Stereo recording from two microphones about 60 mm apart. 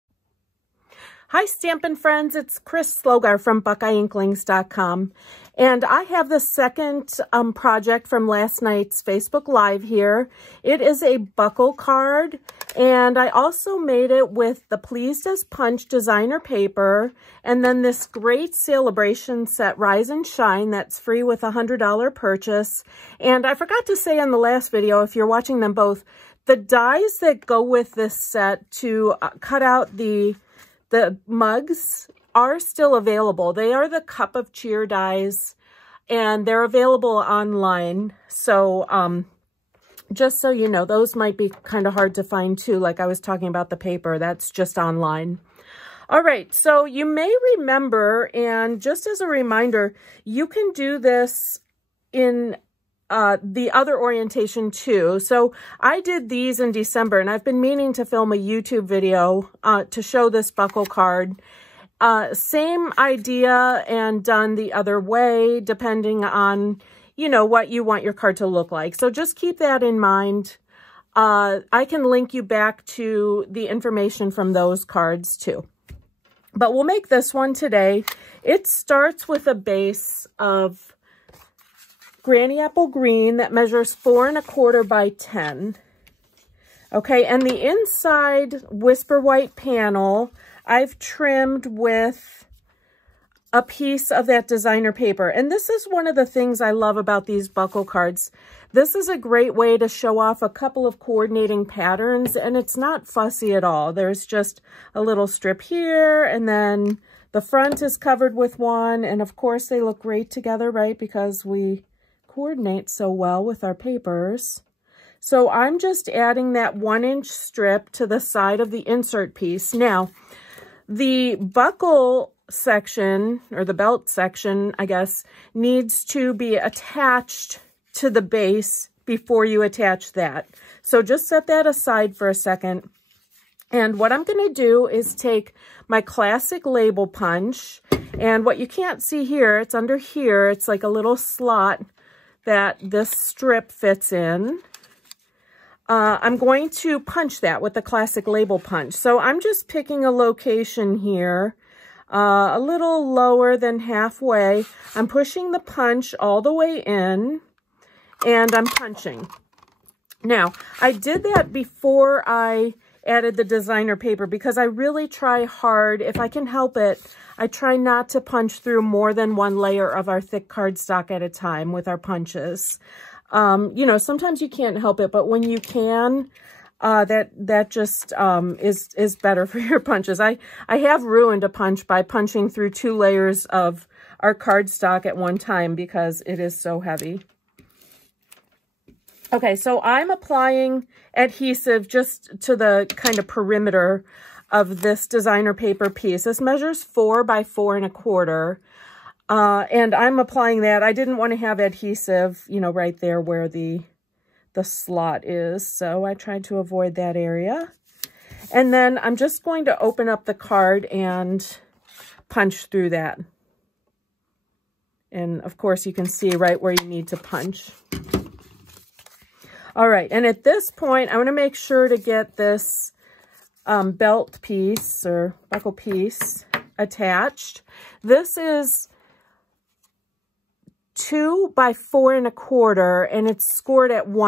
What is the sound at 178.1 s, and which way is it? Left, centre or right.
Speech, left.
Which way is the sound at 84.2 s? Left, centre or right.
Left.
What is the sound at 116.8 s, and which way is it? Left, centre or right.
Speech, left.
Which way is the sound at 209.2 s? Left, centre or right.
Left.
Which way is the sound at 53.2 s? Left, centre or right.
Left.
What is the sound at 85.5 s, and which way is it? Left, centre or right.
Speech, left.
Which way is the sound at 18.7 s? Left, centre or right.
Left.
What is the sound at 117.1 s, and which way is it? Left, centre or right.
A woman's voice, left.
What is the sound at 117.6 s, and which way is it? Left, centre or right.
Speech, left.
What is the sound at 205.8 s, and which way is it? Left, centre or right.
Speech, left.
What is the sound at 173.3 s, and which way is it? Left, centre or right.
A woman's voice, left.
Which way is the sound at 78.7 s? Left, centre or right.
Centre.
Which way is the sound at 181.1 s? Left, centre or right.
Left.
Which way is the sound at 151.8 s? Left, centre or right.
Left.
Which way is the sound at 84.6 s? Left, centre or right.
Left.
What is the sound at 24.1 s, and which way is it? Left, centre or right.
Speech, left.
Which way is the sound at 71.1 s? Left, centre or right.
Centre.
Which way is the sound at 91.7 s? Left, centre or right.
Left.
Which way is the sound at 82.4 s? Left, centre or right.
Left.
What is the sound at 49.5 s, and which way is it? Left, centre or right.
A woman's voice, left.